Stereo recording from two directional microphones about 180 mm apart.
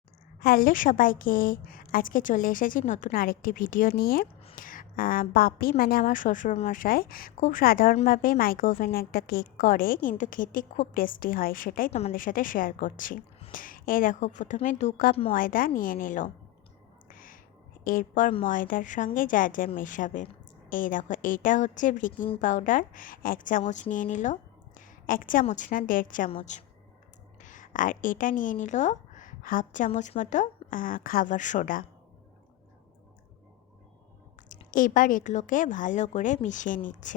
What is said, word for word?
Hello সবাইকে, আজকে চলে এসেছি নতুন আরেকটি ভিডিও নিয়ে। বাপি মানে আমার শ্বশুরমশাই খুব সাধারণভাবে মাইক্রো ওভেনে একটা কেক করে, কিন্তু খেতে খুব টেস্টি হয়, সেটাই তোমাদের সাথে শেয়ার করছি। এই দেখো, প্রথমে দু কাপ ময়দা নিয়ে নিল, এরপর ময়দার সঙ্গে যা যা মেশাবে। এই দেখো, এইটা হচ্ছে বেকিং পাউডার, এক চামচ নিয়ে নিল, এক চামচ না দেড় চামচ। আর এটা নিয়ে নিল হাফ চামচ মতো খাবার সোডা। এবার এগুলোকে ভালো করে মিশিয়ে নিচ্ছে।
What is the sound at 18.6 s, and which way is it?
A woman's voice, 50° left (ahead or behind).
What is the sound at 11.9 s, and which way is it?
A woman's voice, 35° left (ahead or behind).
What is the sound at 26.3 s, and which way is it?
A woman's voice, 35° left (ahead or behind).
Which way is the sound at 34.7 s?
50° left (ahead or behind).